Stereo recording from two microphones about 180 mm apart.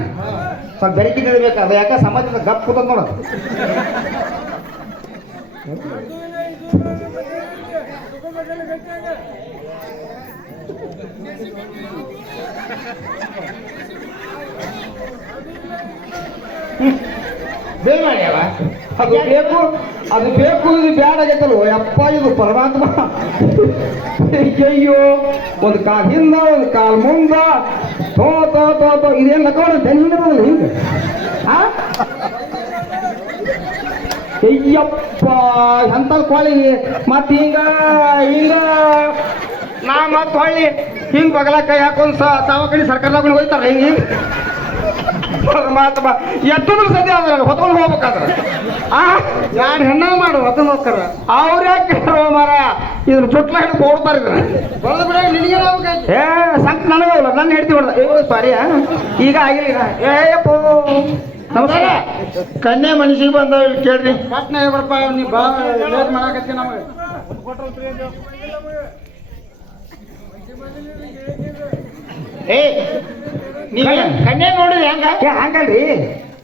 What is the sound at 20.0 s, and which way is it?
A man's voice, 35° right (ahead or behind).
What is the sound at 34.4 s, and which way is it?
A man's voice, 30° right (ahead or behind).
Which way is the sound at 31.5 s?
35° right (ahead or behind).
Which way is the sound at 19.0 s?
35° right (ahead or behind).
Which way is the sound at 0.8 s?
30° right (ahead or behind).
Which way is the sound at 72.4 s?
10° right (ahead or behind).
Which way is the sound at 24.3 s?
35° right (ahead or behind).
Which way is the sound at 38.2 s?
20° right (ahead or behind).